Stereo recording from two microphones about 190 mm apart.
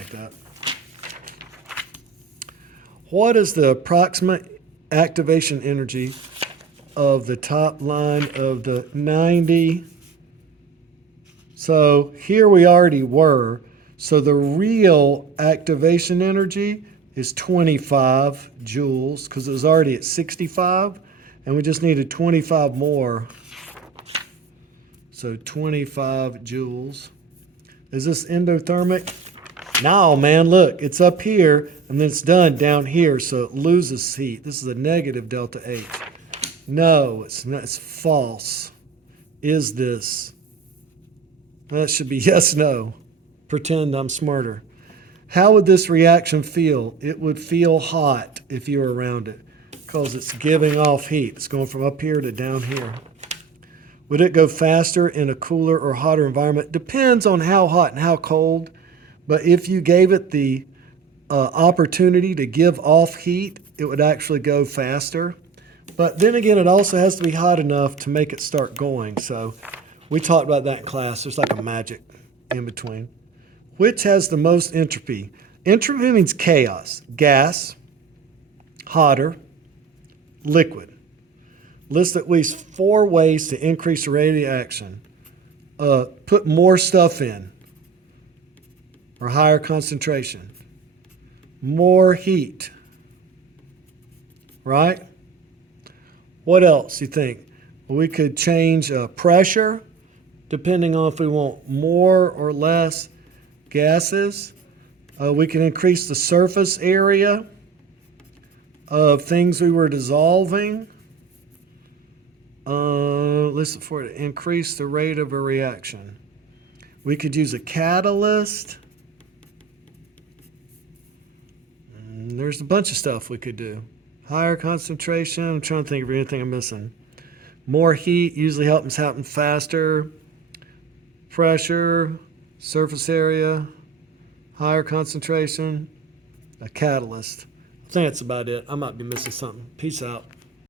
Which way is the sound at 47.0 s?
60° right (ahead or behind).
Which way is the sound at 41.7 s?
50° right (ahead or behind).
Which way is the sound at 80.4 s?
50° right (ahead or behind).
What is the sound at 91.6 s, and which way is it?
A man's voice, 55° right (ahead or behind).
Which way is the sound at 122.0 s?
55° right (ahead or behind).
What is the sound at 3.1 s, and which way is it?
Speech, 40° right (ahead or behind).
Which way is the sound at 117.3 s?
55° right (ahead or behind).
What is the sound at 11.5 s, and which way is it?
Speech, 50° right (ahead or behind).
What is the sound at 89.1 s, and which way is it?
A man's voice, 55° right (ahead or behind).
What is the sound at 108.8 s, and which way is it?
Speech, 55° right (ahead or behind).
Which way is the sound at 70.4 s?
40° right (ahead or behind).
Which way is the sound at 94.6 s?
55° right (ahead or behind).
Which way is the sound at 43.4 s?
35° right (ahead or behind).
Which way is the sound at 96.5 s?
45° right (ahead or behind).